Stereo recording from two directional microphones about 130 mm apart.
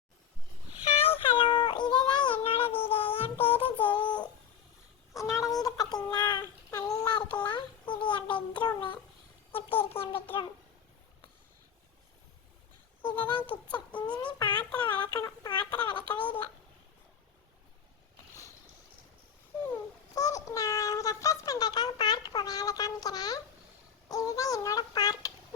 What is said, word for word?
Hi hello, இதுதான் என்னோட வீடு. என் பேரு ஜெவி. என்னோட வீடு பார்த்தீங்களா, நல்லா இருக்குல்ல? இது என் பெட்ரூமு. எப்படி இருக்கு என் பெட்ரூம்? இதுதான் கிச்சன். இனிமே பாத்திரம் விளக்கணும், பாத்திரம் விளக்கவே இல்லை. சரி, நான் ரெஃப்ரெஷ் பண்ணுறதுக்காக பார்க் போவேன், அதை காமிக்கிறேன். இதுதான் என்னோட பார்க்.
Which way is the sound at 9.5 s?
45° left (ahead or behind).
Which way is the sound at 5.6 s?
30° left (ahead or behind).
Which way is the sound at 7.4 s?
35° left (ahead or behind).